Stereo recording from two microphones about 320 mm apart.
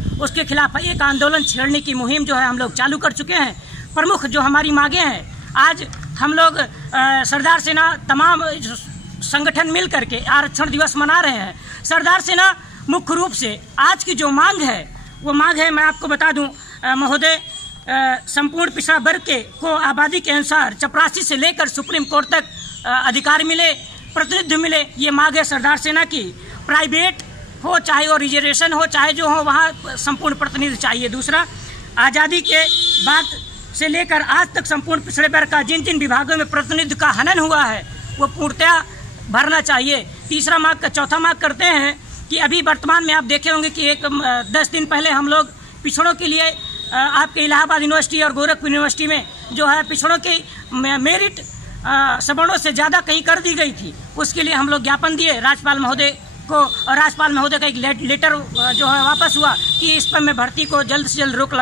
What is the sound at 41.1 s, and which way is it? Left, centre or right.
Speech, centre.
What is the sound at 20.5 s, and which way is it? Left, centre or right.
A woman's voice, centre.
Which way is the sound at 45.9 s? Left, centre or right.
Centre.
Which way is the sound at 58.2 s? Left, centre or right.
Centre.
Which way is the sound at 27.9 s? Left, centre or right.
Centre.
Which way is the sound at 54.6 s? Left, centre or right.
Centre.